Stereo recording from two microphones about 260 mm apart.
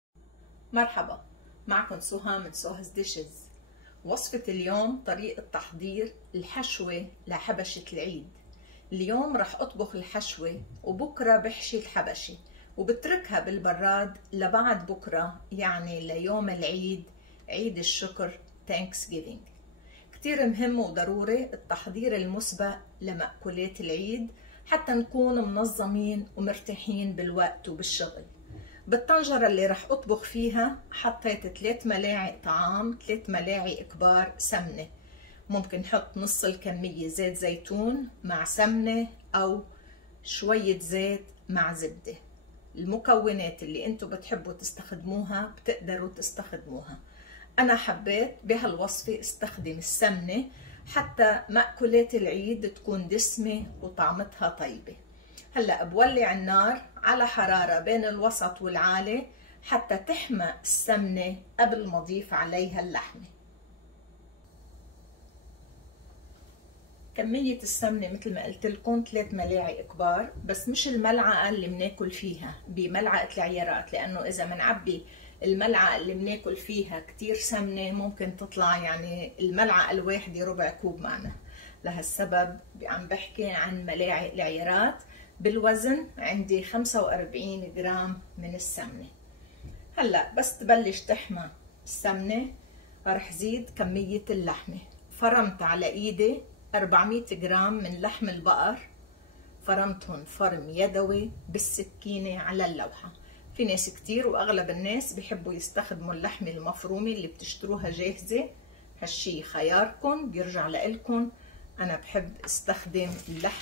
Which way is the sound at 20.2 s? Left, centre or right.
Left.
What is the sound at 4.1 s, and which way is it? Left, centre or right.
Speech, left.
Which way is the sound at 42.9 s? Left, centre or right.
Left.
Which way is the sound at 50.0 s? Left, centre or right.
Left.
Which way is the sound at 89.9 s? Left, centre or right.
Left.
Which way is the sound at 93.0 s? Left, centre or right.
Left.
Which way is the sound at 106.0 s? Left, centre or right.
Left.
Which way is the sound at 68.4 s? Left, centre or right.
Left.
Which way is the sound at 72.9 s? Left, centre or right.
Left.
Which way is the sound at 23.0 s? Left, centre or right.
Left.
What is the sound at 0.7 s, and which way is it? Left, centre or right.
Speech, left.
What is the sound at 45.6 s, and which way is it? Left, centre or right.
Speech, left.